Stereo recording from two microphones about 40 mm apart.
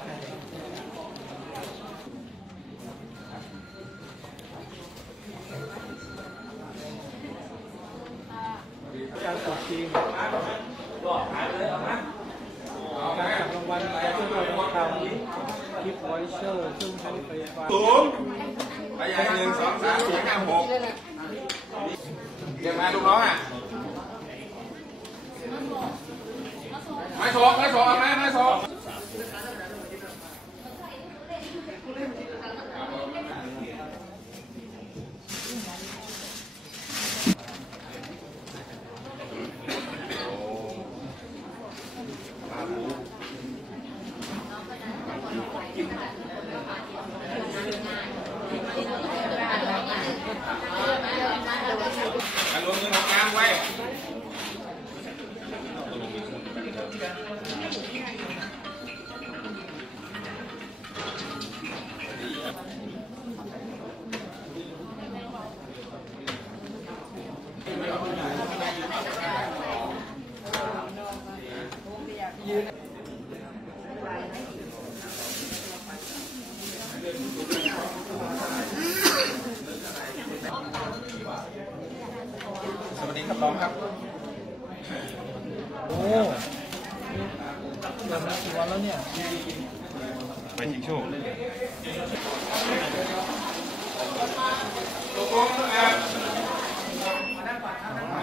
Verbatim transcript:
การตรวจจริงบอกหายเลยเอามาการจับรางวัลไปช่วยเราทำคลิปไวเชอร์ซึ่งใช้ไฟฟ้าตูมไปยังหนึ่งสองสามสี่ห้าหกเรียกมาลูกน้องอ่ะไม่สอบไม่สอบเอาไหมไม่สอบรวมเงินของกลางไว้สวัสดีครับน้องครับโอ้เดือนละกี่วันแล้วเนี่ยไปชิงโชคตกลง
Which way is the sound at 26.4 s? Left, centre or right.
Centre.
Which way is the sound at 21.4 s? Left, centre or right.
Centre.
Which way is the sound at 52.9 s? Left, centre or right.
Right.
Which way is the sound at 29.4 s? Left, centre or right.
Centre.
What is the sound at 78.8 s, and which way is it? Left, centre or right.
Sneeze, centre.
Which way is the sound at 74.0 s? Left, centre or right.
Centre.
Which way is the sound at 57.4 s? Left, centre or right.
Centre.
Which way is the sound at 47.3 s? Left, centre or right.
Centre.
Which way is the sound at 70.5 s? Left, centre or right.
Centre.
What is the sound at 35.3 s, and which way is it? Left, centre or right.
Snake, centre.